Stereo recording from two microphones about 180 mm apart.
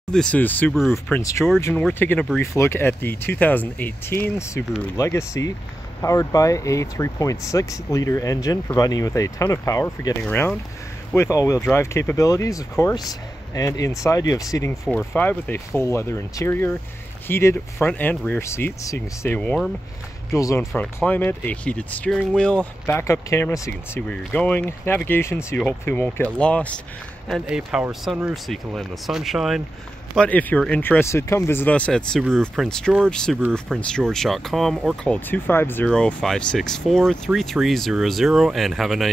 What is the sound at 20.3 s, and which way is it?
Speech, 15° left (ahead or behind).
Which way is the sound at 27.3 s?
5° right (ahead or behind).